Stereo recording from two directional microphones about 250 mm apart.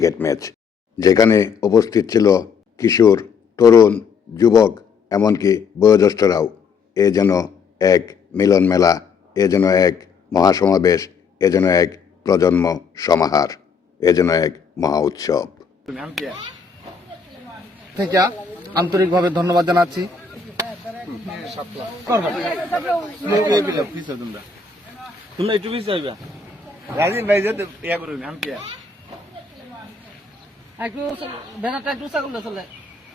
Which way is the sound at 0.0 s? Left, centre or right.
Centre.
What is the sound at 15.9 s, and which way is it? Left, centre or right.
Speech, centre.